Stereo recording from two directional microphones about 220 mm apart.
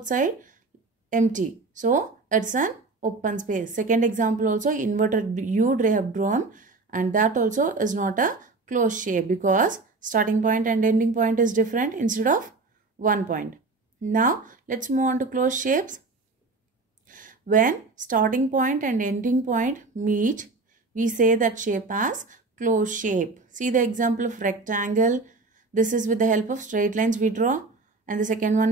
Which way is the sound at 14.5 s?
35° right (ahead or behind).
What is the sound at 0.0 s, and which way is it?
Speech, 35° right (ahead or behind).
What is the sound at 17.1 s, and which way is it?
A woman's voice, 35° right (ahead or behind).